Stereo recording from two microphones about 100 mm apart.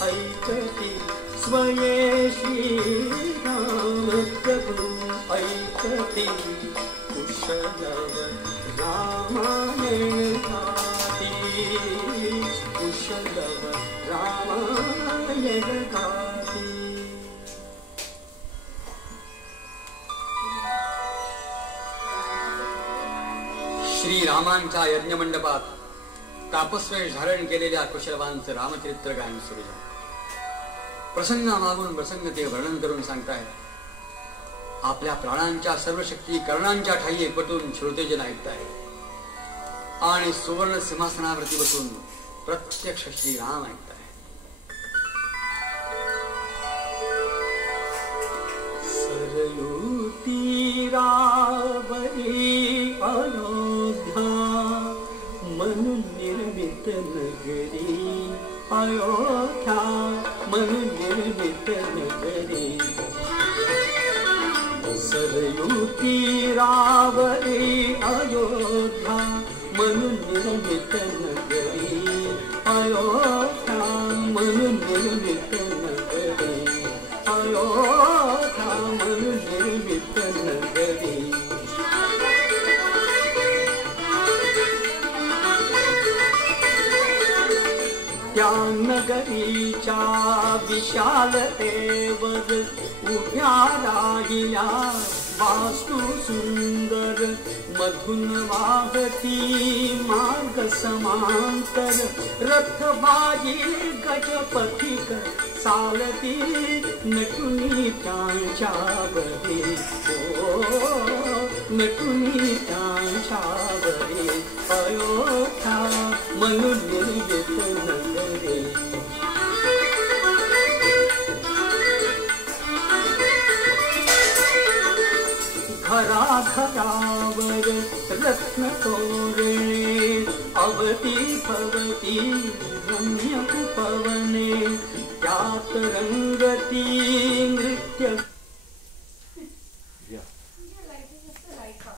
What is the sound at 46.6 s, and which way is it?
Music, 40° right (ahead or behind).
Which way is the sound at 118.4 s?
45° right (ahead or behind).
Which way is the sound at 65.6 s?
45° right (ahead or behind).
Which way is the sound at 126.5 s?
40° right (ahead or behind).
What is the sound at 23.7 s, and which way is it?
A man's voice, 45° right (ahead or behind).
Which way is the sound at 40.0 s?
45° right (ahead or behind).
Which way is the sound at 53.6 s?
40° right (ahead or behind).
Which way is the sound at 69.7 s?
45° right (ahead or behind).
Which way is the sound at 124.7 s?
50° right (ahead or behind).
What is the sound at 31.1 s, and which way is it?
A man's voice, 40° right (ahead or behind).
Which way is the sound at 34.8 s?
45° right (ahead or behind).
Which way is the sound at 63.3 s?
45° right (ahead or behind).